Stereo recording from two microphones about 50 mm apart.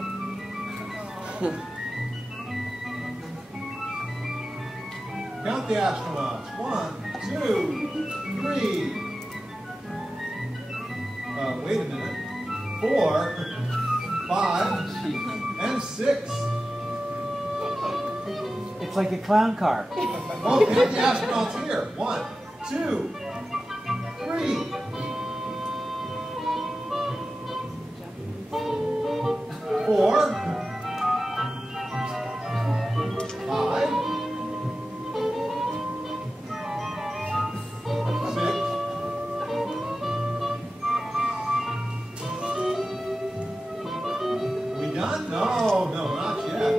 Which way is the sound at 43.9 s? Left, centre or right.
Centre.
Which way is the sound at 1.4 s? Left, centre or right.
Right.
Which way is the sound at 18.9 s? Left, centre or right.
Centre.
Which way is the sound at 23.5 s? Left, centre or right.
Centre.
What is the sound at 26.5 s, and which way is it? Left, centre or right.
Music, centre.